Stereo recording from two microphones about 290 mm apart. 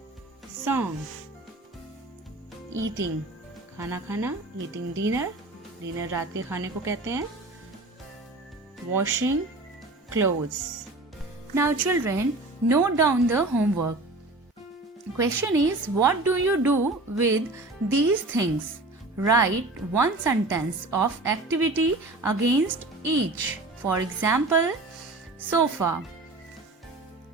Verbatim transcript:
song, eating खाना खाना, eating dinner, dinner रात के खाने को कहते हैं, washing clothes. Now children, note down the homework. Question is, what do you do with these things? Write one sentence of activity against each. For example, sofa.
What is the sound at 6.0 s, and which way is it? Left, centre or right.
A woman's voice, centre.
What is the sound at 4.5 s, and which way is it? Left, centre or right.
Speech, right.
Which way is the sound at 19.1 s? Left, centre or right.
Centre.